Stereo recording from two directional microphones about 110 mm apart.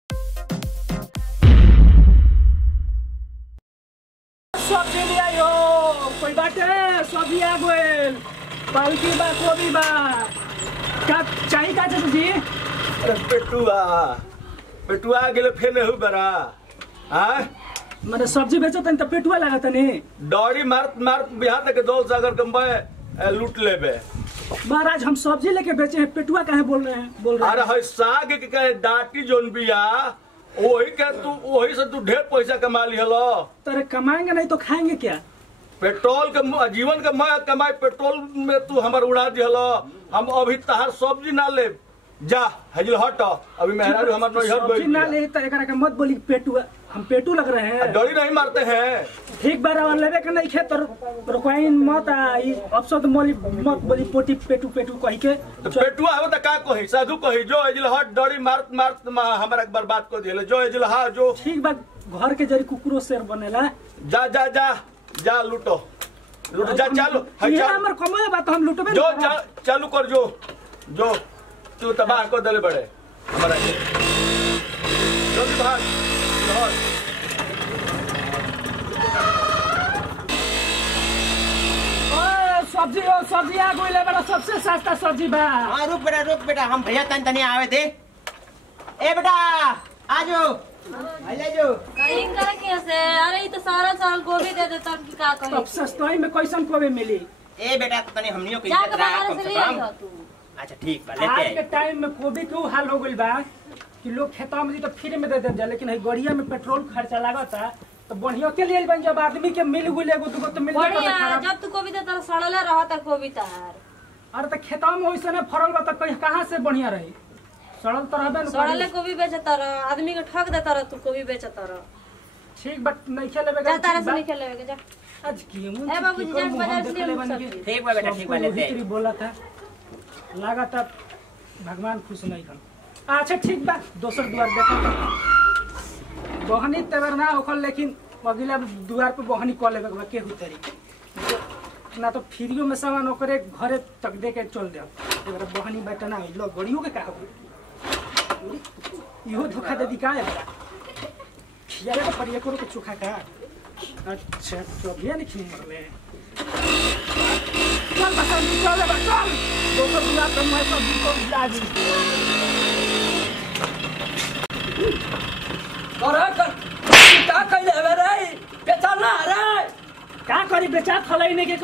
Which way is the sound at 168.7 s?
Centre (ahead or behind).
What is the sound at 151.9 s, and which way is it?
Speech, 5° right (ahead or behind).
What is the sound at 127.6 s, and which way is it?
Speech, 15° right (ahead or behind).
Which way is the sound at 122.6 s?
10° right (ahead or behind).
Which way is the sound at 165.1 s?
Centre (ahead or behind).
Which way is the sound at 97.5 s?
Centre (ahead or behind).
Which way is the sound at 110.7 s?
Centre (ahead or behind).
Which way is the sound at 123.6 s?
5° left (ahead or behind).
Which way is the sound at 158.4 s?
5° left (ahead or behind).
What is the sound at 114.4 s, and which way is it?
Speech, 10° right (ahead or behind).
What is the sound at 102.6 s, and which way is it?
Speech, 10° right (ahead or behind).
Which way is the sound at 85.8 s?
Centre (ahead or behind).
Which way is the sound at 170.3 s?
10° right (ahead or behind).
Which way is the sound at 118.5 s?
5° left (ahead or behind).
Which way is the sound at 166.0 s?
Centre (ahead or behind).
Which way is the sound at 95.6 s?
15° right (ahead or behind).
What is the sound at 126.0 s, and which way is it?
A woman's voice, centre (ahead or behind).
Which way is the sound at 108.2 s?
10° right (ahead or behind).